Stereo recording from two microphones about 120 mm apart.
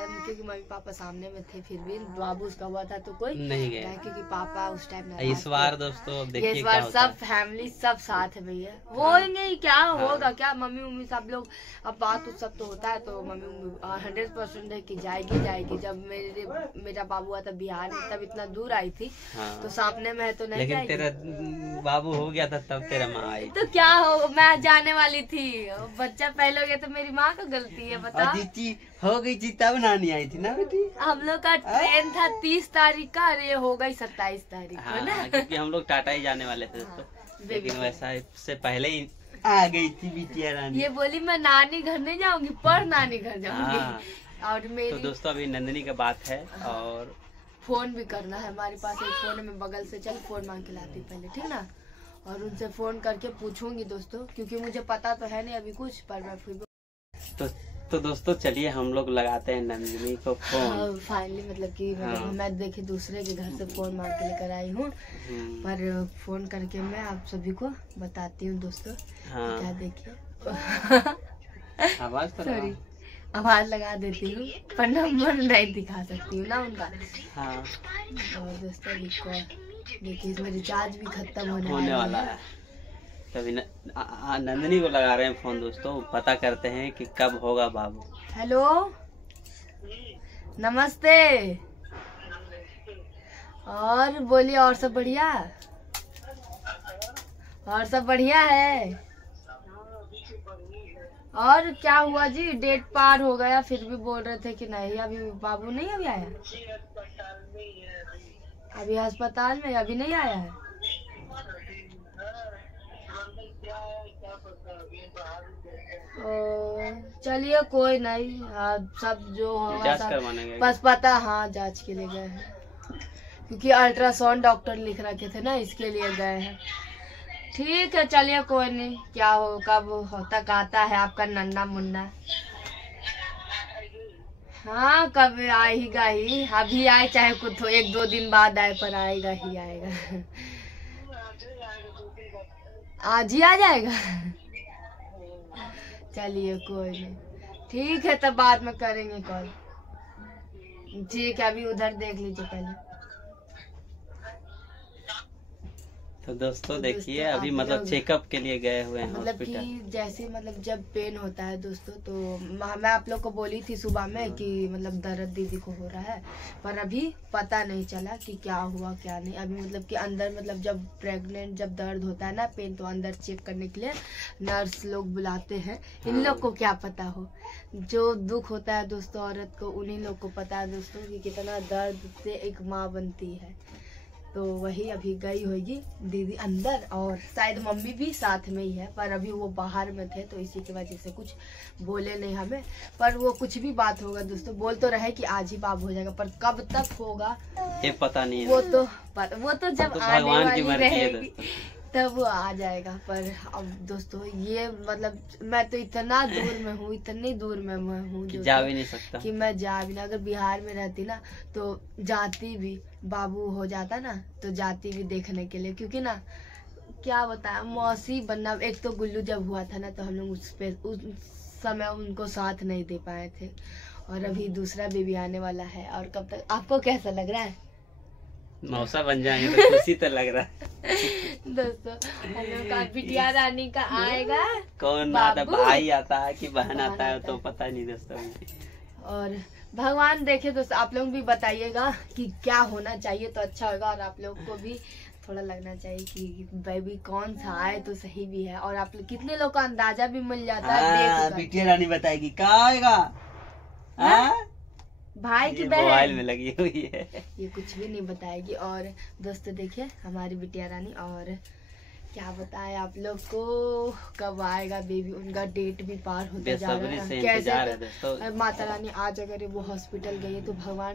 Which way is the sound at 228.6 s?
Centre (ahead or behind).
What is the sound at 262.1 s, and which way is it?
A woman's voice, 15° right (ahead or behind).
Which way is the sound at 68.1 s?
20° right (ahead or behind).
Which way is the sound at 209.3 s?
10° right (ahead or behind).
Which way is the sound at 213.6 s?
25° right (ahead or behind).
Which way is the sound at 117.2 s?
30° right (ahead or behind).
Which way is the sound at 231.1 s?
10° right (ahead or behind).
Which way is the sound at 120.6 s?
10° right (ahead or behind).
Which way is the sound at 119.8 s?
5° left (ahead or behind).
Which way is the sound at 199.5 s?
15° right (ahead or behind).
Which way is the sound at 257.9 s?
10° right (ahead or behind).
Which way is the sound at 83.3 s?
5° left (ahead or behind).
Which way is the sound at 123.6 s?
10° right (ahead or behind).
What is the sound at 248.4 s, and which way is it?
A woman's voice, 5° right (ahead or behind).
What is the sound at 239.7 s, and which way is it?
A woman's voice, 5° right (ahead or behind).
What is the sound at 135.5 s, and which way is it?
Speech, 15° right (ahead or behind).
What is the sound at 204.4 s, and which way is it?
Speech, 30° right (ahead or behind).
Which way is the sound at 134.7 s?
15° right (ahead or behind).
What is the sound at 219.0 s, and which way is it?
Speech, 10° right (ahead or behind).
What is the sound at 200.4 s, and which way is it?
Speech, 15° left (ahead or behind).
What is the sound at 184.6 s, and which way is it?
Speech, centre (ahead or behind).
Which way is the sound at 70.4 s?
20° right (ahead or behind).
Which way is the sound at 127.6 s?
15° right (ahead or behind).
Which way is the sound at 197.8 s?
5° left (ahead or behind).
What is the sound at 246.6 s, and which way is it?
A woman's voice, 10° right (ahead or behind).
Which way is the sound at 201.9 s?
25° right (ahead or behind).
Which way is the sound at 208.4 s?
10° left (ahead or behind).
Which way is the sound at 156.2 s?
10° left (ahead or behind).